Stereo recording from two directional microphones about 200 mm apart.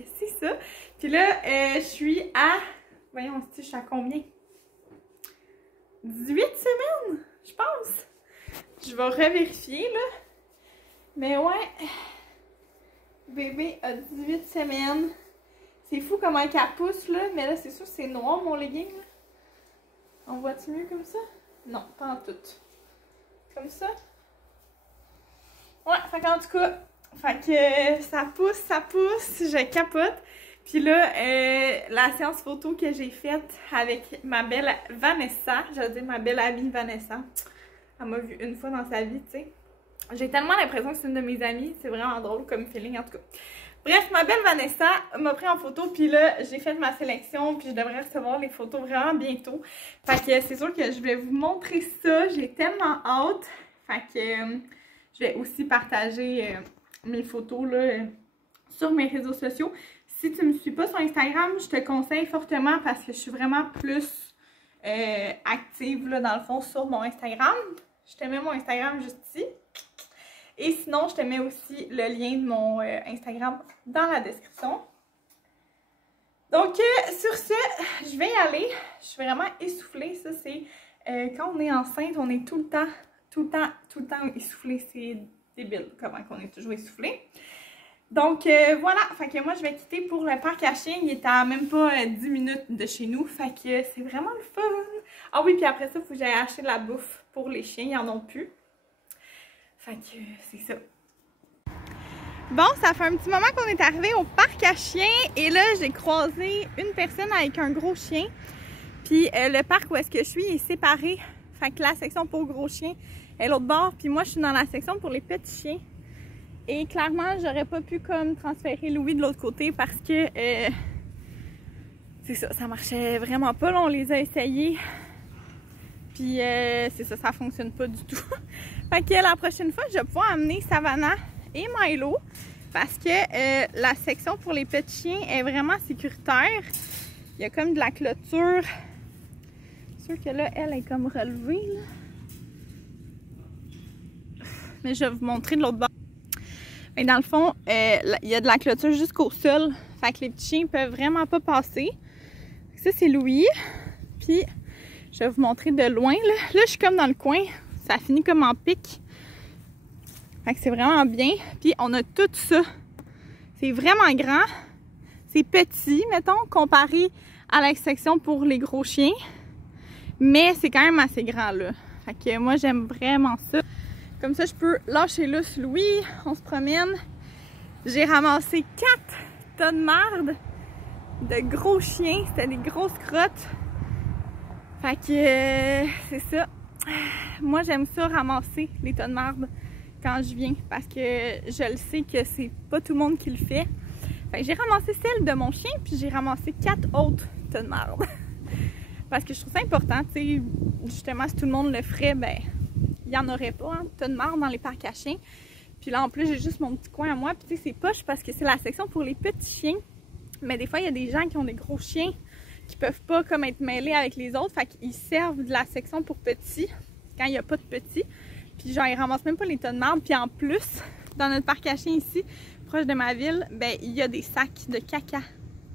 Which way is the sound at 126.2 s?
5° right (ahead or behind).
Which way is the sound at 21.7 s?
20° left (ahead or behind).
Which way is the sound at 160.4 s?
5° right (ahead or behind).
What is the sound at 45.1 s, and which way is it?
A woman's voice, 5° right (ahead or behind).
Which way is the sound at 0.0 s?
10° right (ahead or behind).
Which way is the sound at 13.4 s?
15° left (ahead or behind).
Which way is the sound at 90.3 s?
5° right (ahead or behind).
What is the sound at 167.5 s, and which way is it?
A woman's voice, centre (ahead or behind).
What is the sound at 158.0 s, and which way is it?
Speech, centre (ahead or behind).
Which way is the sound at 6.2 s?
10° right (ahead or behind).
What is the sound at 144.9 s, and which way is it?
Speech, centre (ahead or behind).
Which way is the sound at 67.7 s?
Centre (ahead or behind).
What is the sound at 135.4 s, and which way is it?
Speech, 5° left (ahead or behind).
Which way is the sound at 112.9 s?
15° right (ahead or behind).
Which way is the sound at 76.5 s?
5° right (ahead or behind).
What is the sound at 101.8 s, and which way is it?
Speech, centre (ahead or behind).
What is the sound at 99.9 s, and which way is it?
Speech, 10° right (ahead or behind).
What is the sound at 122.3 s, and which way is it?
Speech, 10° right (ahead or behind).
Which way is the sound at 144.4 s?
10° left (ahead or behind).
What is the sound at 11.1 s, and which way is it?
A woman's voice, 20° left (ahead or behind).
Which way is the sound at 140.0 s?
5° left (ahead or behind).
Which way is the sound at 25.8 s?
15° left (ahead or behind).